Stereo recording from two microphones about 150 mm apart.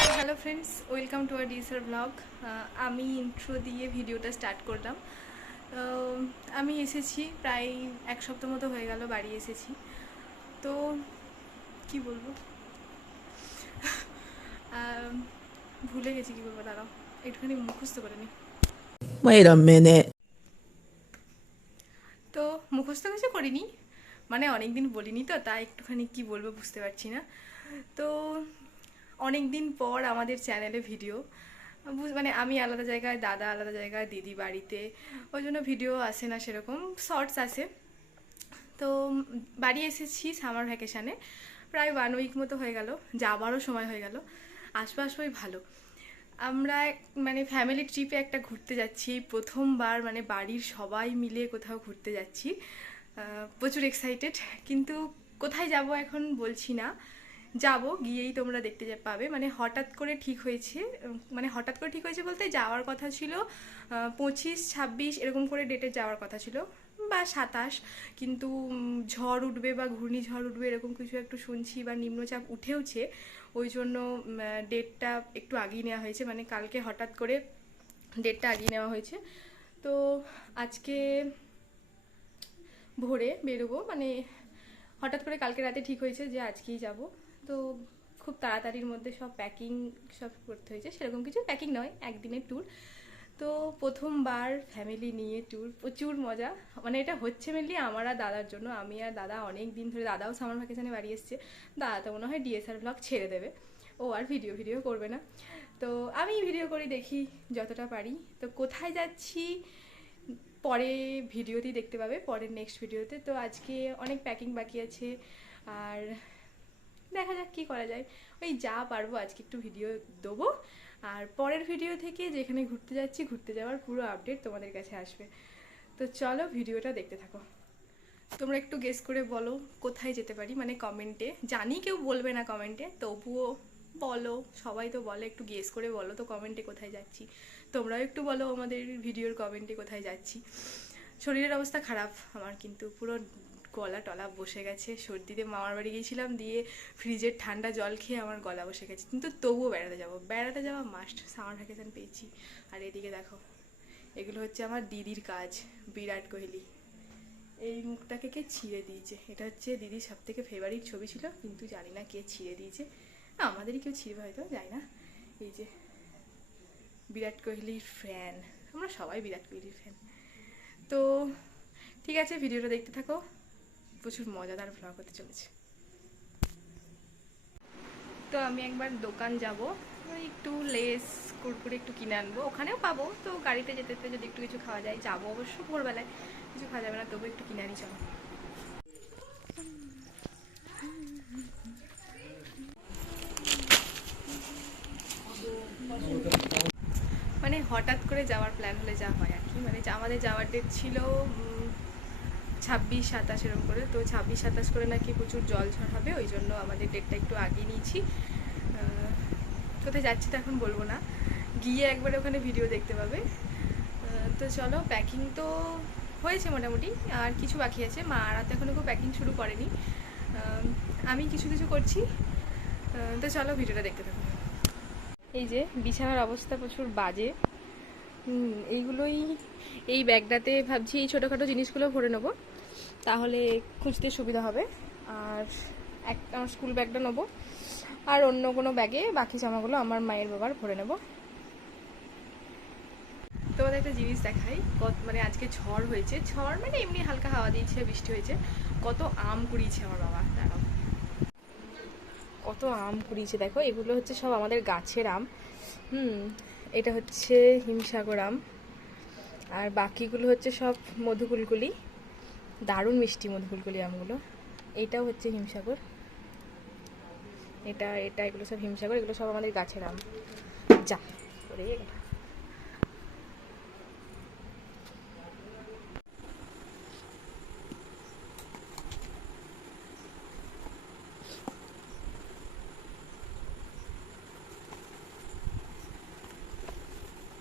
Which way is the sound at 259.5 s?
20° left (ahead or behind).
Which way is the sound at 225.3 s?
10° left (ahead or behind).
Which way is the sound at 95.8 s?
5° left (ahead or behind).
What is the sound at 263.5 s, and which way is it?
Speech, 25° left (ahead or behind).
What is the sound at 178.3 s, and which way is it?
Speech, 5° left (ahead or behind).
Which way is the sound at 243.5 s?
Centre (ahead or behind).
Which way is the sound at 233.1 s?
40° left (ahead or behind).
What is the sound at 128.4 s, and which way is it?
A woman's voice, centre (ahead or behind).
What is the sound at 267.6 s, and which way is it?
Speech, 15° left (ahead or behind).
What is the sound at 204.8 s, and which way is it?
Speech, 10° left (ahead or behind).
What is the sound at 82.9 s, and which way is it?
A woman's voice, 5° left (ahead or behind).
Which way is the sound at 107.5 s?
5° right (ahead or behind).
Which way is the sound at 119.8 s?
Centre (ahead or behind).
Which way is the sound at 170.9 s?
5° left (ahead or behind).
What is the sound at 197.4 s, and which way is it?
Speech, 10° left (ahead or behind).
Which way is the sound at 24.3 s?
10° left (ahead or behind).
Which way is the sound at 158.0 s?
15° right (ahead or behind).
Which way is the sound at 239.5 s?
15° left (ahead or behind).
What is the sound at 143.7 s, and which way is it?
Speech, 5° left (ahead or behind).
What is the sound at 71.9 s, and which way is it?
A woman's voice, 15° left (ahead or behind).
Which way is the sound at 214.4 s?
5° left (ahead or behind).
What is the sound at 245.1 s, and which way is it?
Speech, 5° left (ahead or behind).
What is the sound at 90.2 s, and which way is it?
A woman's voice, centre (ahead or behind).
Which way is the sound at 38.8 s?
10° left (ahead or behind).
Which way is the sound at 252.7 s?
10° left (ahead or behind).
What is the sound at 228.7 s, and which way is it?
A woman's voice, 20° left (ahead or behind).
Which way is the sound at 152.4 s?
Centre (ahead or behind).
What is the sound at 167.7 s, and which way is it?
Speech, 5° left (ahead or behind).